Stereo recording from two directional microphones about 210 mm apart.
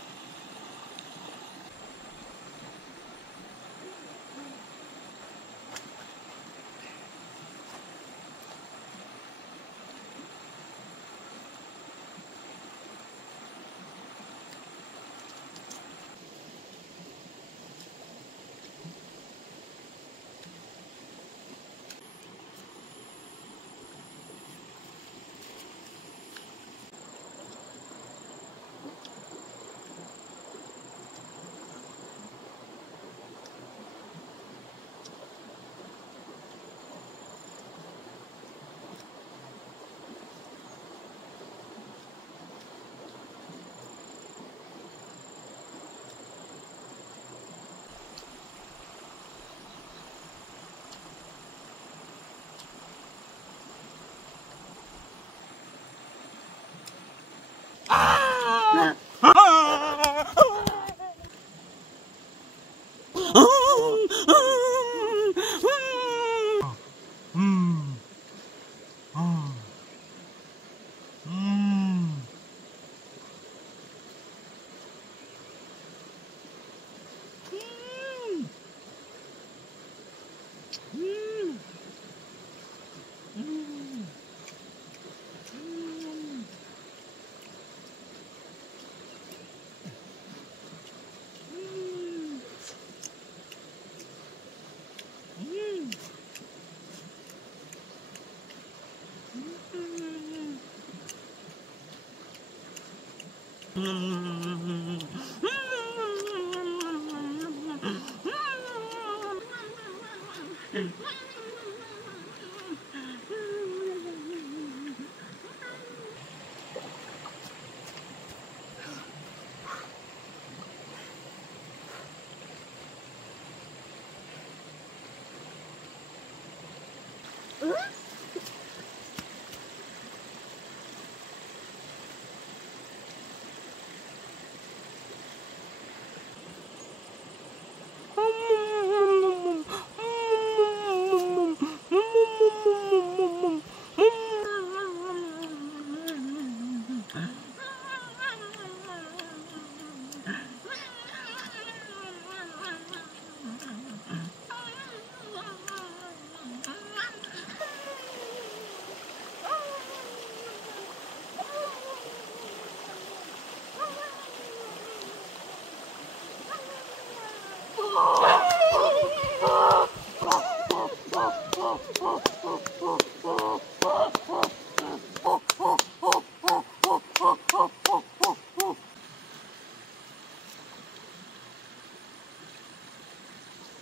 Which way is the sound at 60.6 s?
40° left (ahead or behind).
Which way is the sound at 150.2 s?
5° left (ahead or behind).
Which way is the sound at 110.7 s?
5° left (ahead or behind).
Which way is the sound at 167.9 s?
5° left (ahead or behind).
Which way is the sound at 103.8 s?
Centre (ahead or behind).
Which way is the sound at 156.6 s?
5° left (ahead or behind).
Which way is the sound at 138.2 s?
10° right (ahead or behind).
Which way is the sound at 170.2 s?
5° left (ahead or behind).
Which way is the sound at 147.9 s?
5° left (ahead or behind).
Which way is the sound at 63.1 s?
20° right (ahead or behind).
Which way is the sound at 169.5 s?
10° right (ahead or behind).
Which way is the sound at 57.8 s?
Centre (ahead or behind).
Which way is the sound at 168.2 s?
10° right (ahead or behind).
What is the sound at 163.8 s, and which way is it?
Hoot, 15° right (ahead or behind).